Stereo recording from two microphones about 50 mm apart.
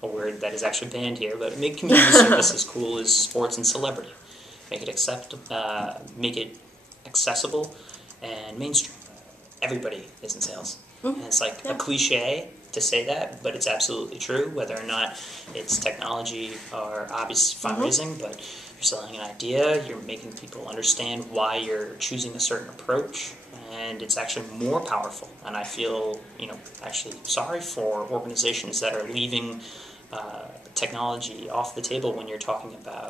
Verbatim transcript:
a word that is actually banned here, but make community service as cool as sports and celebrity. Make it accept, uh, make it accessible and mainstream. Everybody is in sales. Mm-hmm. And it's like yeah. a cliche to say that, but it's absolutely true, whether or not it's technology or obvious fundraising, mm-hmm. but you're selling an idea, you're making people understand why you're choosing a certain approach, and it's actually more powerful. And I feel, you know, actually sorry for organizations that are leaving uh, technology off the table when you're talking about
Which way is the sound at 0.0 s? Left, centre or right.
Centre.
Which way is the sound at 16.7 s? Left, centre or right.
Centre.